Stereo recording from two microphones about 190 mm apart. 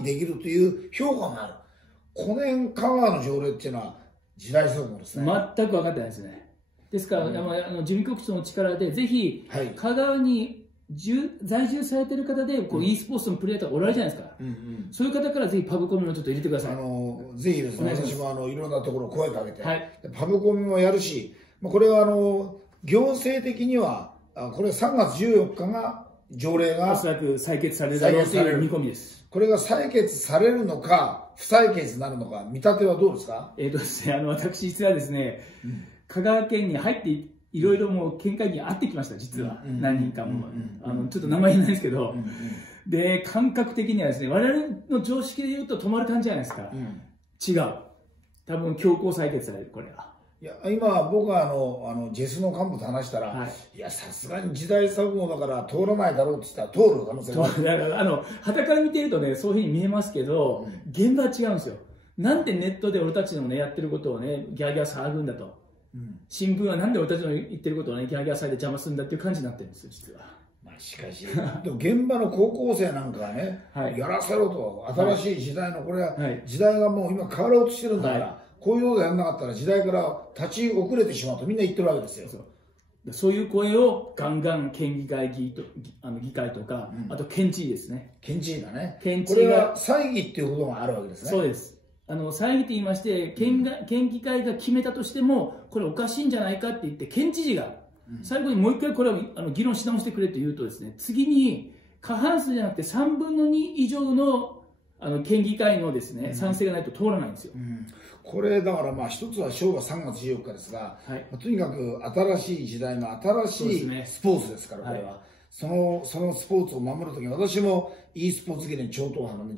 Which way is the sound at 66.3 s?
15° left (ahead or behind).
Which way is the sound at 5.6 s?
15° left (ahead or behind).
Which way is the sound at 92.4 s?
35° right (ahead or behind).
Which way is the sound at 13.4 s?
15° left (ahead or behind).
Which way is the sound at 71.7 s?
Centre (ahead or behind).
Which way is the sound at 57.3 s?
15° left (ahead or behind).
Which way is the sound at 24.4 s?
Centre (ahead or behind).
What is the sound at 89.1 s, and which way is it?
Speech, 15° left (ahead or behind).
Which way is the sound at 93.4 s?
15° left (ahead or behind).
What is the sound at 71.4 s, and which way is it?
Speech, 20° left (ahead or behind).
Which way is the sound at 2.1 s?
Centre (ahead or behind).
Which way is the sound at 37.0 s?
15° left (ahead or behind).